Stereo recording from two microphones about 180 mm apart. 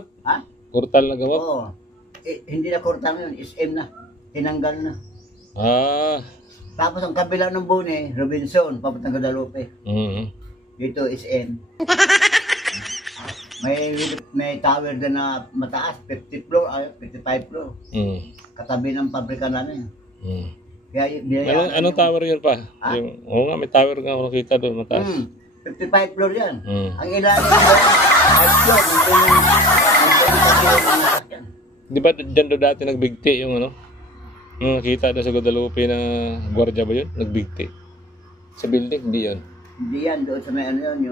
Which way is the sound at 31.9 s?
55° left (ahead or behind).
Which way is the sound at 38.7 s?
55° left (ahead or behind).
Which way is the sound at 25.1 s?
50° left (ahead or behind).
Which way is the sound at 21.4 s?
50° left (ahead or behind).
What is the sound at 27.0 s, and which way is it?
Speech, 45° left (ahead or behind).